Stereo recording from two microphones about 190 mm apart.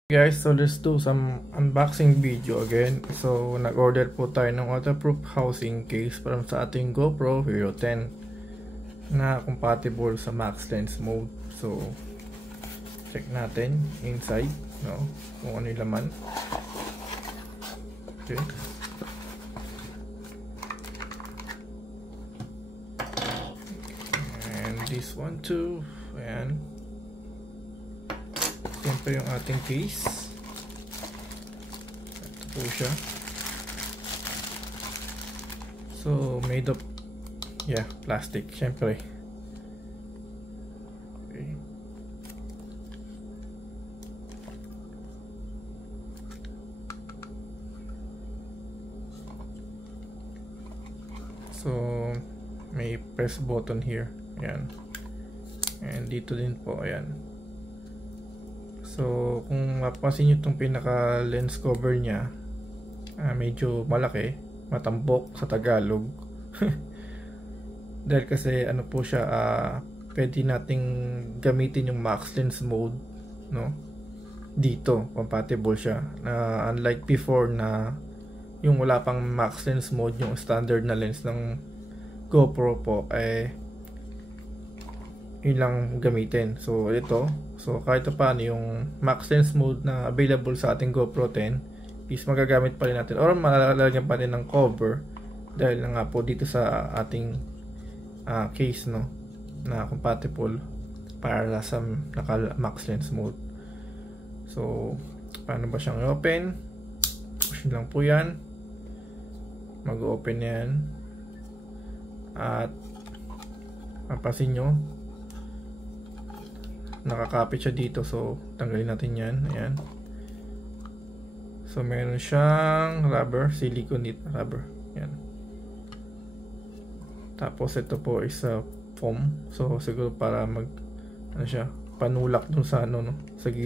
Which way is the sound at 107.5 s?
10° right (ahead or behind).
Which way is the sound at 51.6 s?
5° right (ahead or behind).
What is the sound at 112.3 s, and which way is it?
Speech, 5° right (ahead or behind).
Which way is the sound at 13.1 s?
10° right (ahead or behind).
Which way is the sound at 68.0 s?
5° right (ahead or behind).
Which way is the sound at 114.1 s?
5° right (ahead or behind).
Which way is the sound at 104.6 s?
10° right (ahead or behind).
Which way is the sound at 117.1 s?
5° right (ahead or behind).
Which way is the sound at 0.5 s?
20° left (ahead or behind).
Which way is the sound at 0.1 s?
5° left (ahead or behind).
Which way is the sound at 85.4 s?
5° right (ahead or behind).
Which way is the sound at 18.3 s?
5° right (ahead or behind).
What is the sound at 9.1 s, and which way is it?
Speech, 10° right (ahead or behind).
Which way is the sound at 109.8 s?
5° right (ahead or behind).